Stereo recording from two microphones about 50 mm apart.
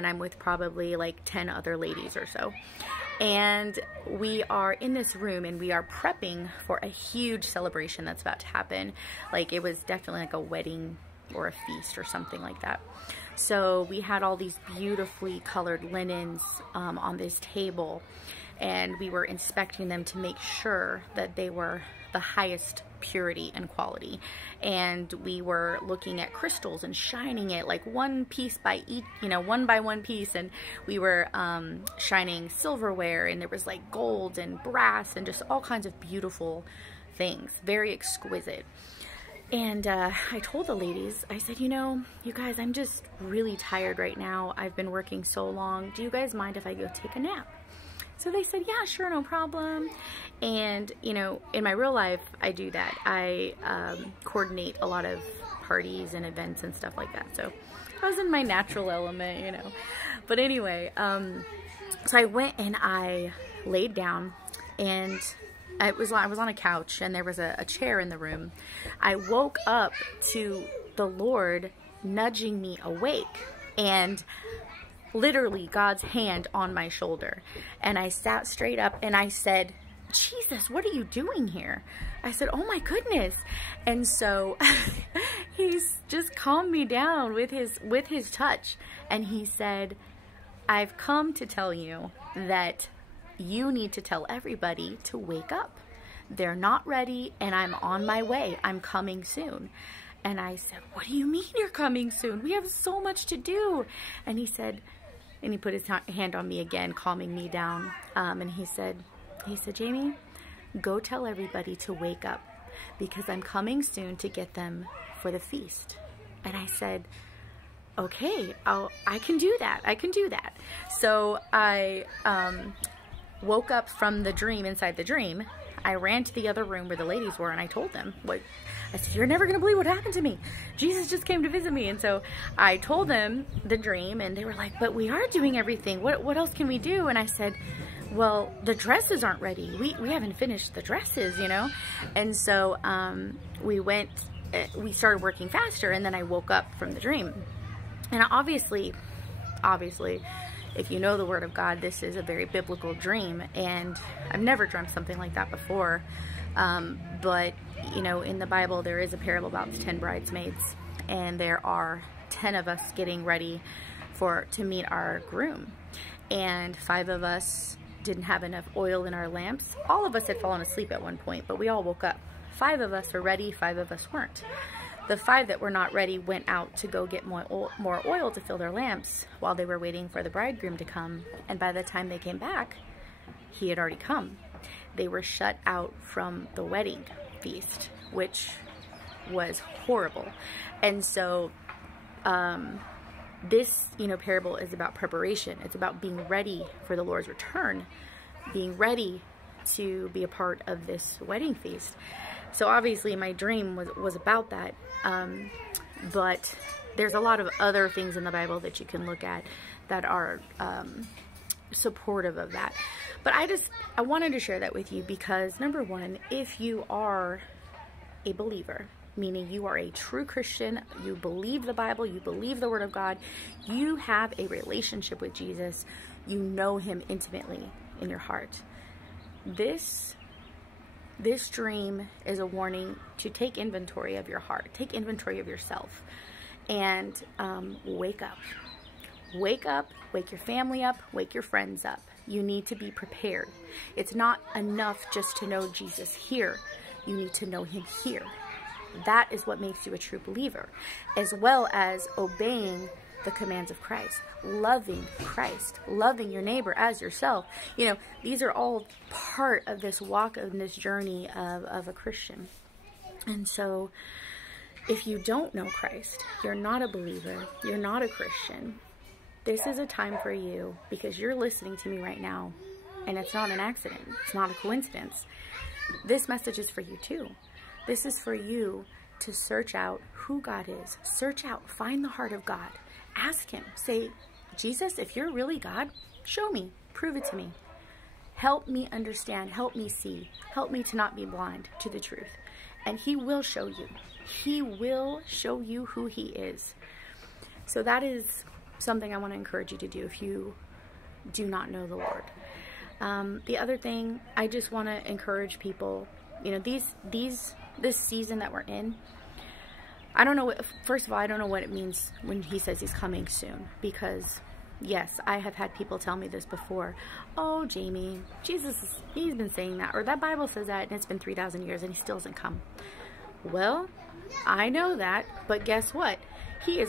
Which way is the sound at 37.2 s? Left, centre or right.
Right.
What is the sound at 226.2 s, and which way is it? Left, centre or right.
Speech, right.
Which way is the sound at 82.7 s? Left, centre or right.
Right.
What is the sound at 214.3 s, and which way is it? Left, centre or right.
Speech, centre.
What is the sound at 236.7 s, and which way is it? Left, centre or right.
Speech, right.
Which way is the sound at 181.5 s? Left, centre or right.
Right.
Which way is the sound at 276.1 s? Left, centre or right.
Right.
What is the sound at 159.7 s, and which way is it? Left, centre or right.
A woman's voice, right.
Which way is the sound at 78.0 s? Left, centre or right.
Right.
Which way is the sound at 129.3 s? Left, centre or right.
Right.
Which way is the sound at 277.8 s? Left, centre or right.
Right.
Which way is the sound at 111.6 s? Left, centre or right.
Right.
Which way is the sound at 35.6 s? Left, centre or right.
Centre.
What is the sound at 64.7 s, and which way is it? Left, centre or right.
A woman's voice, right.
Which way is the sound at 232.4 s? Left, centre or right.
Right.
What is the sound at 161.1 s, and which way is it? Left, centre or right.
Speech, right.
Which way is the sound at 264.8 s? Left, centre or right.
Right.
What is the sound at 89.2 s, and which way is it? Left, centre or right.
A woman's voice, right.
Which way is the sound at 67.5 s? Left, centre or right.
Right.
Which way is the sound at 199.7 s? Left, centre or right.
Right.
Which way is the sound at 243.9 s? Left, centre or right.
Right.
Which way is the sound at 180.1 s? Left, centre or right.
Centre.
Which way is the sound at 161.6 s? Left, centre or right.
Right.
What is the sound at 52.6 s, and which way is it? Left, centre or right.
A woman's voice, right.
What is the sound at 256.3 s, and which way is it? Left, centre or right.
A child's voice, right.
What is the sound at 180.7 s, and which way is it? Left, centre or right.
A woman's voice, right.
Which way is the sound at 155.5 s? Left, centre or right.
Right.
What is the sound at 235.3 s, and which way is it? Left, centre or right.
Speech, right.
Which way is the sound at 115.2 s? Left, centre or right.
Right.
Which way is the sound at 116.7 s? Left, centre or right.
Right.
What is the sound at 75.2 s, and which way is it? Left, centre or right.
A woman's voice, right.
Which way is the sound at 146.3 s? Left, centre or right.
Right.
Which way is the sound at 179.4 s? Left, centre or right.
Right.